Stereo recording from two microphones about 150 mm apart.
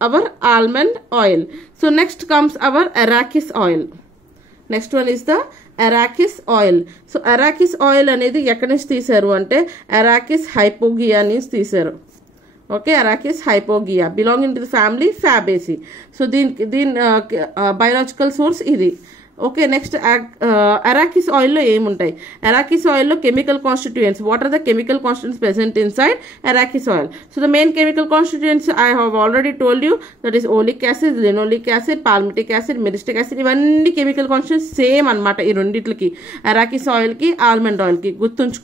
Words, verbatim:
our almond oil. So next comes our arachis oil. Next one is the arachis oil. So arachis oil అనేది ఎక్కడి నుంచి తీశారు అంటే Arachis hypogea నుంచి తీశారు. Okay, Arachis hypogea belonging to the family Fabaceae. So దీని దీని biological source ఇది. Okay, next uh, Arachis oil lo em untai. Arachis oil lo chemical constituents. What are the chemical constituents present inside Arachis oil? So the main chemical constituents I have already told you, that is oleic acid, linoleic acid, palmitic acid, myristic acid. Ivanni chemical constituents same anamata ee renditliki. Arachis oil ki, almond oil ki. Gurtunchuko.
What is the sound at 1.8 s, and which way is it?
A woman's voice, 10° left (ahead or behind).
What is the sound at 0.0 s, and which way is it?
Speech, 15° right (ahead or behind).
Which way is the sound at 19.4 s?
20° right (ahead or behind).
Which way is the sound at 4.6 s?
15° right (ahead or behind).